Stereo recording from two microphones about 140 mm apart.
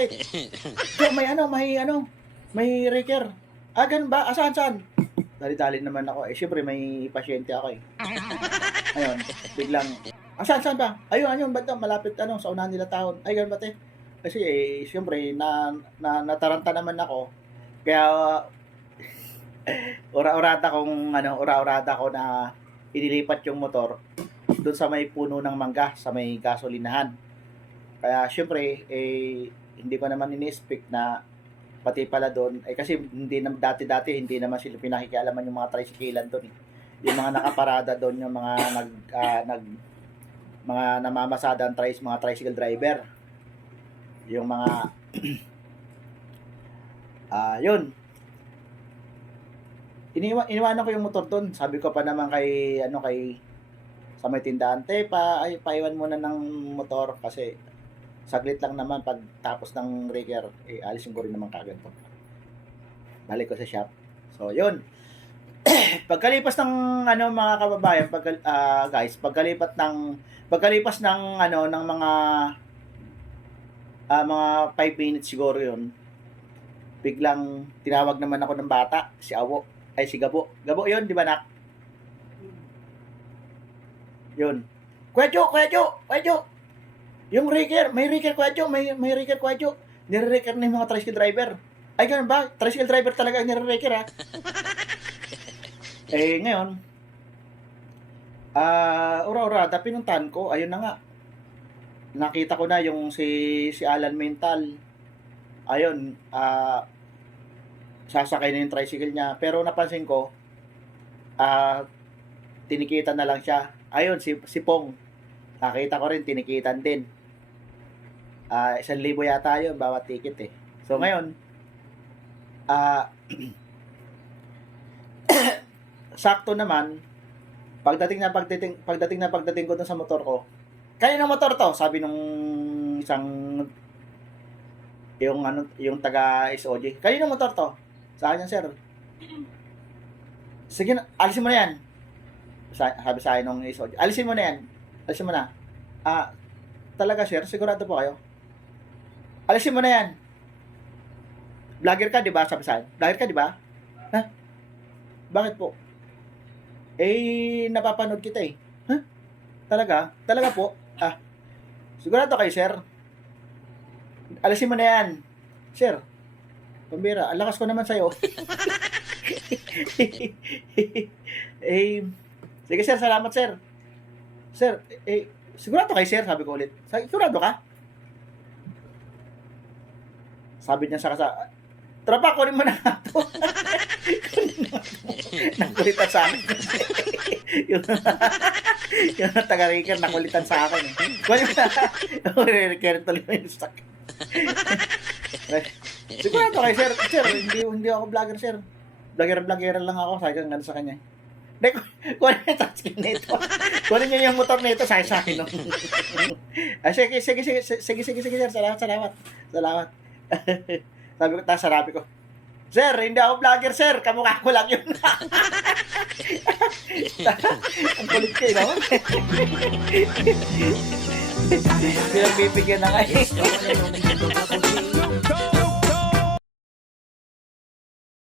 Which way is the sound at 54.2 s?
20° left (ahead or behind).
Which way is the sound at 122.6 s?
20° left (ahead or behind).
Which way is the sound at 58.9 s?
20° left (ahead or behind).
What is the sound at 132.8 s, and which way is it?
Mantra, 25° left (ahead or behind).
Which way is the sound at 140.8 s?
20° left (ahead or behind).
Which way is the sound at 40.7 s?
15° left (ahead or behind).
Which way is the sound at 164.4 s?
20° left (ahead or behind).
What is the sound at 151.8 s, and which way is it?
Speech, 20° left (ahead or behind).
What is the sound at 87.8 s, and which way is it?
Speech, 20° left (ahead or behind).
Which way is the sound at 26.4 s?
20° left (ahead or behind).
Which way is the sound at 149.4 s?
20° left (ahead or behind).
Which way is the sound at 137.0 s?
20° left (ahead or behind).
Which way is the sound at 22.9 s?
20° left (ahead or behind).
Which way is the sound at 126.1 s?
20° left (ahead or behind).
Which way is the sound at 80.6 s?
20° left (ahead or behind).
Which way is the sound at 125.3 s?
20° left (ahead or behind).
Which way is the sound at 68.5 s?
20° left (ahead or behind).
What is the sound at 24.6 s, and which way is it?
Speech, 20° left (ahead or behind).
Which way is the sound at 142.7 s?
20° left (ahead or behind).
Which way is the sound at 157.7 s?
20° left (ahead or behind).